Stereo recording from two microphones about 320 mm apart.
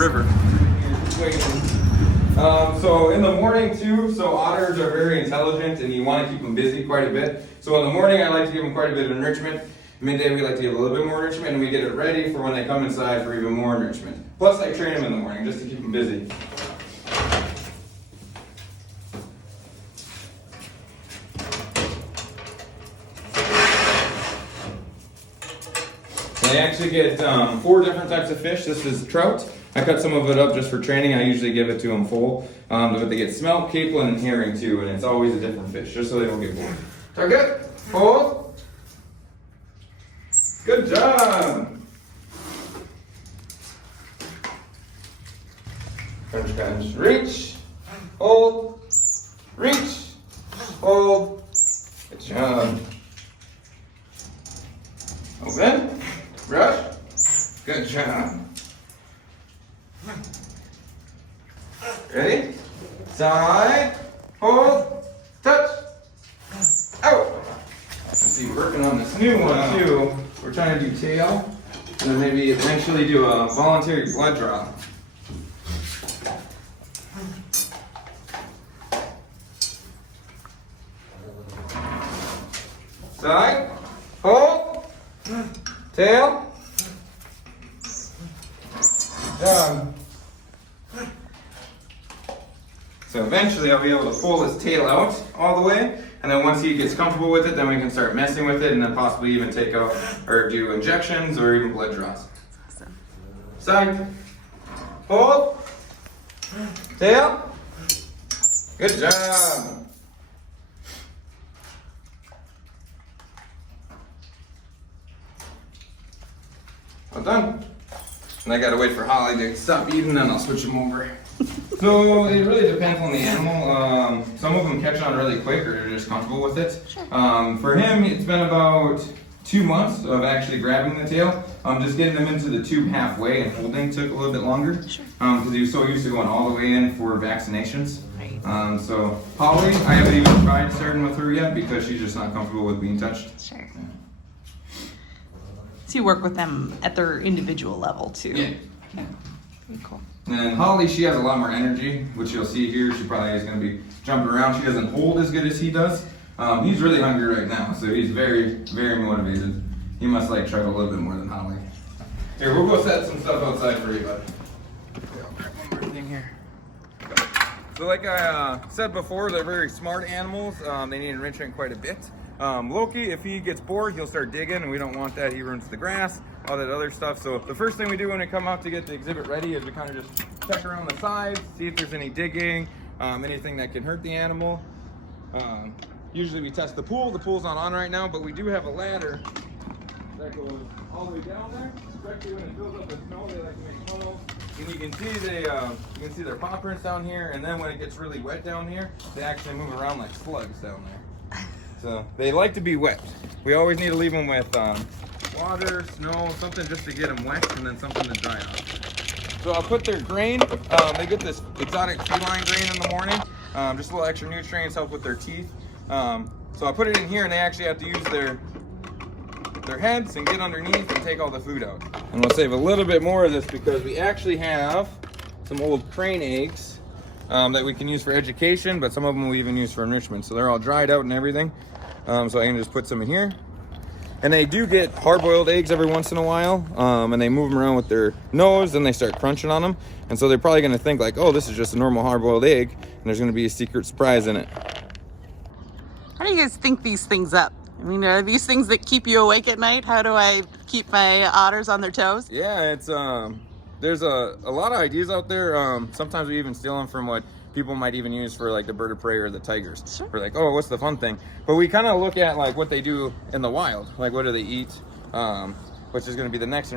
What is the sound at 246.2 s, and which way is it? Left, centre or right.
Speech, centre.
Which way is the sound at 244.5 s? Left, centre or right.
Centre.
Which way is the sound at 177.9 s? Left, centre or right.
Centre.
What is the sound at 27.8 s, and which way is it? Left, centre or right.
A man's voice, centre.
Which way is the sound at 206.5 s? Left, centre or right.
Centre.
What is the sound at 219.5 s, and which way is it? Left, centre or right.
Speech, centre.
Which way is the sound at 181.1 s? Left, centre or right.
Centre.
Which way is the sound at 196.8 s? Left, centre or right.
Centre.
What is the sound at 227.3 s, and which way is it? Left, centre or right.
Speech, centre.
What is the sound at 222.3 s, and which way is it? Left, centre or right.
Speech, centre.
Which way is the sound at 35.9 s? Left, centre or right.
Centre.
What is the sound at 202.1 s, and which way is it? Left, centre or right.
Speech, centre.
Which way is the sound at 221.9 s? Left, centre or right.
Centre.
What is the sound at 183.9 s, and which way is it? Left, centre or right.
A man's voice, right.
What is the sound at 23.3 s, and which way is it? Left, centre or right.
Wood, centre.